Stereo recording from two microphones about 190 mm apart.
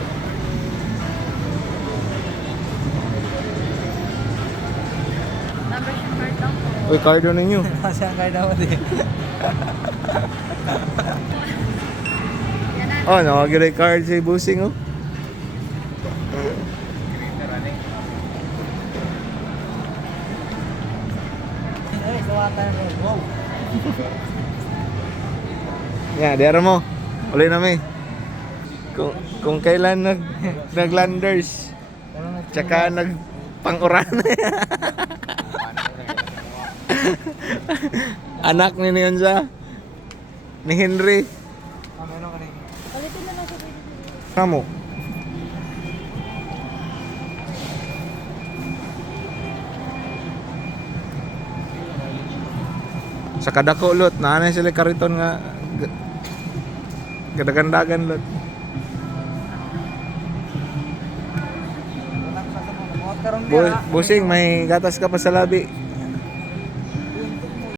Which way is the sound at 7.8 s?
20° right (ahead or behind).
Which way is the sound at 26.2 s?
5° left (ahead or behind).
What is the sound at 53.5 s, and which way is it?
Speech, 20° right (ahead or behind).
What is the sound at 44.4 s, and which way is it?
Speech, 15° right (ahead or behind).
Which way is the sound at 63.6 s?
10° right (ahead or behind).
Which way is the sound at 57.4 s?
15° right (ahead or behind).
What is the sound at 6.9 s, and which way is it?
Speech, 20° left (ahead or behind).